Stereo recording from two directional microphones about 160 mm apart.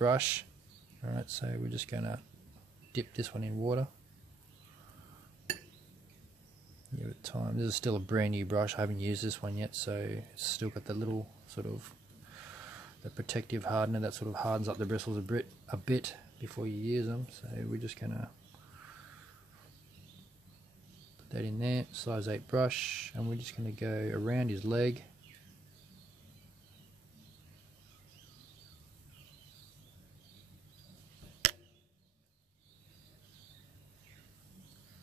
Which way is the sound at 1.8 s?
20° right (ahead or behind).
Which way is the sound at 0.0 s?
15° right (ahead or behind).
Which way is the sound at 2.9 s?
10° right (ahead or behind).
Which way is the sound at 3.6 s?
25° right (ahead or behind).